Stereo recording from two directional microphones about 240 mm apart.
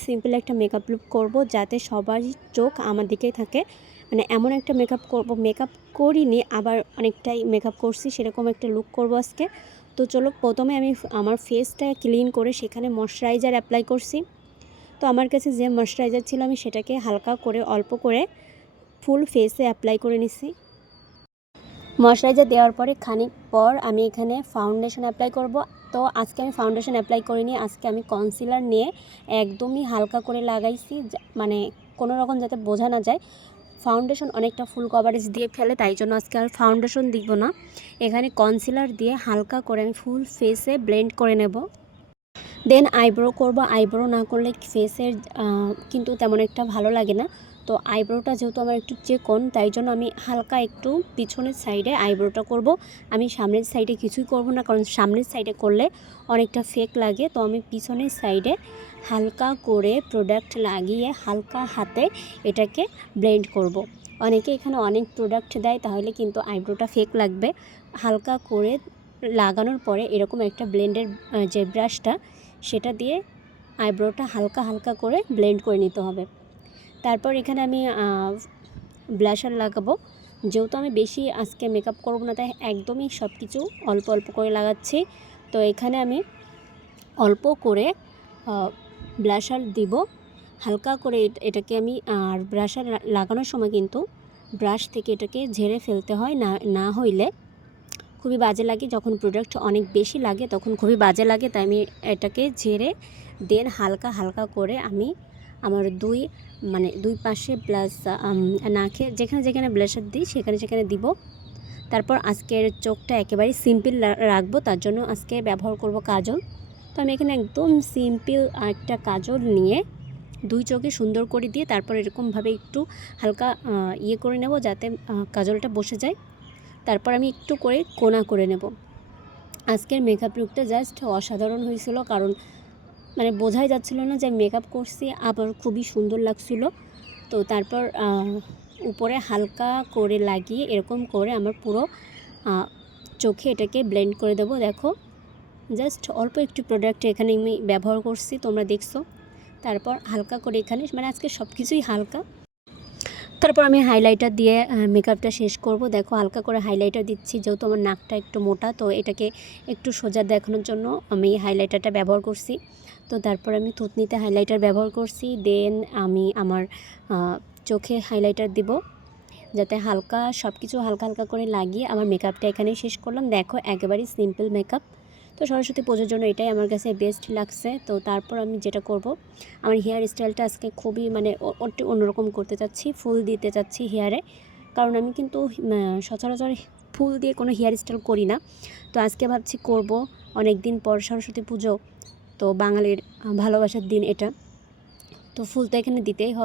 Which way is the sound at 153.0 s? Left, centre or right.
Right.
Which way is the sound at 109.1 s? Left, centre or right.
Right.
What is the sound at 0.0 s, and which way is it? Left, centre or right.
Speech, right.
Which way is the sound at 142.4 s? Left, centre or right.
Right.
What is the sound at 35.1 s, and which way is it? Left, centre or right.
A woman's voice, right.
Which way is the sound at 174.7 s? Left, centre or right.
Right.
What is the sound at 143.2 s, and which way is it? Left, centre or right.
Speech, right.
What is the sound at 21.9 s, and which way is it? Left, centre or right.
A woman's voice, centre.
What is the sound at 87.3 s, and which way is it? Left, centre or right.
A woman's voice, right.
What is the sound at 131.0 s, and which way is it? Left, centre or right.
Speech, right.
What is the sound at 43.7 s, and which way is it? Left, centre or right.
A woman's voice, right.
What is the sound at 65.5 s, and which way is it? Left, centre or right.
A woman's voice, right.